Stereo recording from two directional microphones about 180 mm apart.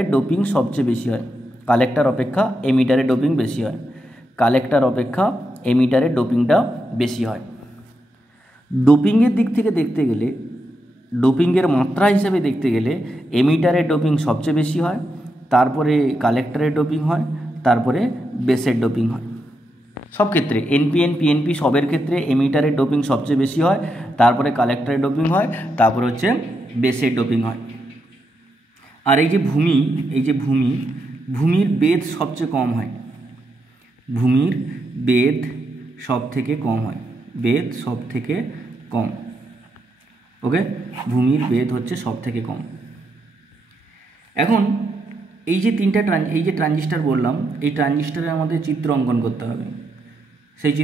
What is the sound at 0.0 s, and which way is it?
A woman's voice, 5° left (ahead or behind).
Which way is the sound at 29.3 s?
5° left (ahead or behind).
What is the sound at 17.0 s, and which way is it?
A man's voice, centre (ahead or behind).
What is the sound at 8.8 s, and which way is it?
A woman's voice, 5° left (ahead or behind).